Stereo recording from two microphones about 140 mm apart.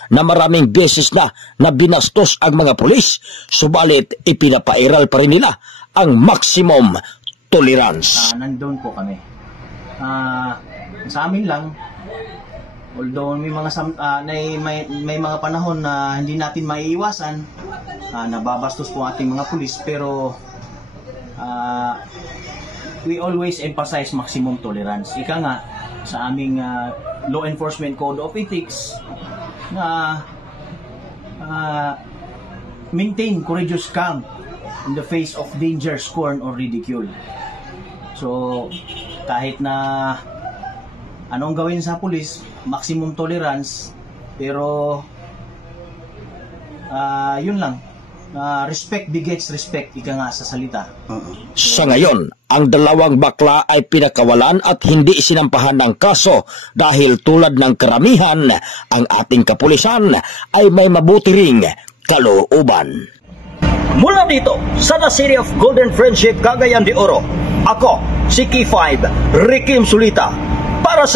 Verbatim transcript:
na maraming beses na na binastos ang mga pulis, subalit ipinapairal pa rin nila ang maximum tolerance. Uh, nandun po kami. Uh, sa amin lang, although may mga uh, may, may, may mga panahon na hindi natin maiiwasan, uh, nababastos po ating mga pulis, pero uh, we always emphasize maximum tolerance. Ika nga, sa aming uh, Law Enforcement Code of Ethics, na uh, maintain courageous calm in the face of danger, scorn, or ridicule. So, kahit na anong gawin sa pulis, maximum tolerance, pero uh, yun lang, uh, respect begets respect, ika nga sa salita. Sa ngayon, ang dalawang bakla ay pinakawalan at hindi sinampahan ng kaso dahil tulad ng karamihan, ang ating kapulisan ay may mabuti ring kalooban. Mula dito sa The City of Golden Friendship, Cagayan de Oro, ako si K five Rikim Sulita para sa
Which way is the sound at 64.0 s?
5° left (ahead or behind).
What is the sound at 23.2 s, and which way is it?
Speech, centre (ahead or behind).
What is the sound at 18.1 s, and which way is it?
Speech, centre (ahead or behind).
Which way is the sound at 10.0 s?
20° right (ahead or behind).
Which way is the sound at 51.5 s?
55° left (ahead or behind).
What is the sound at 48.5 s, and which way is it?
Speech, 10° right (ahead or behind).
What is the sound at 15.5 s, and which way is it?
Speech, 5° right (ahead or behind).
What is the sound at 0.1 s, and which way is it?
A man's voice, 45° left (ahead or behind).